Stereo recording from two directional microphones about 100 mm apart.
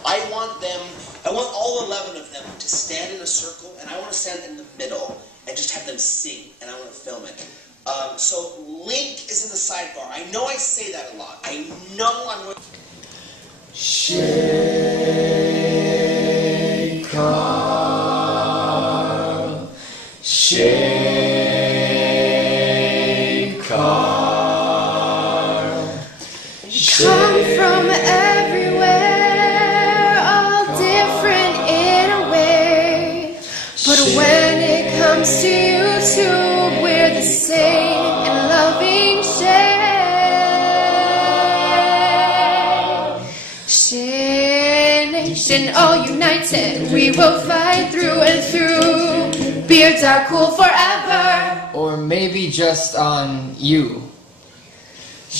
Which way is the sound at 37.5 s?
15° left (ahead or behind).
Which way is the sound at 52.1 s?
60° left (ahead or behind).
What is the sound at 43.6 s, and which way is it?
Female singing, 15° left (ahead or behind).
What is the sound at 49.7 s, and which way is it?
Music, 15° left (ahead or behind).